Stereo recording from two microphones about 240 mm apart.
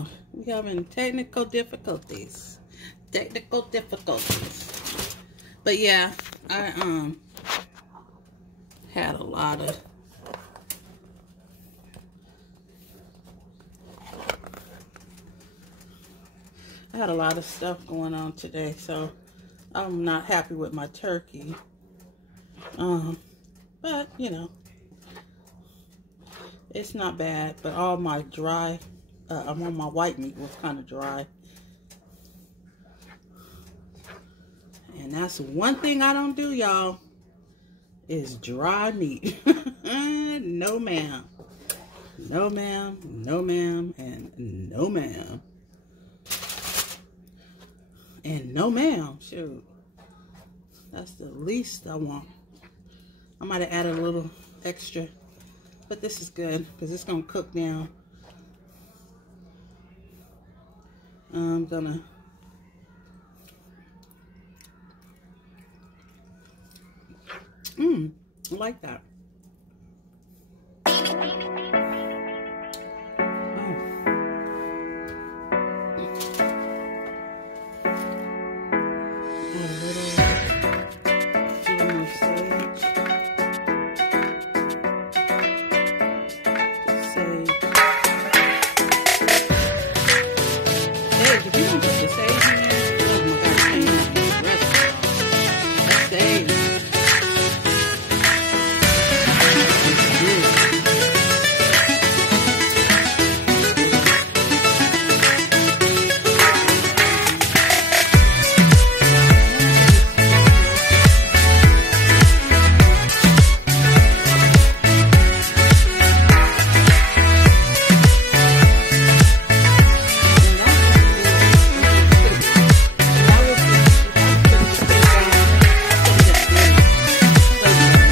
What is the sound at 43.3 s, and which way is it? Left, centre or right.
Speech, left.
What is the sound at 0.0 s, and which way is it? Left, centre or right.
Speech, left.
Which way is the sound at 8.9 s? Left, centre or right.
Left.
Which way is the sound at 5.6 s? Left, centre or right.
Left.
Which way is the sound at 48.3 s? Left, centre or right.
Left.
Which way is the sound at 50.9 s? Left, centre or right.
Left.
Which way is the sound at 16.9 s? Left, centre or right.
Left.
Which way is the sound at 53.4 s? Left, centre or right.
Left.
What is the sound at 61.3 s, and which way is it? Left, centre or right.
Speech, left.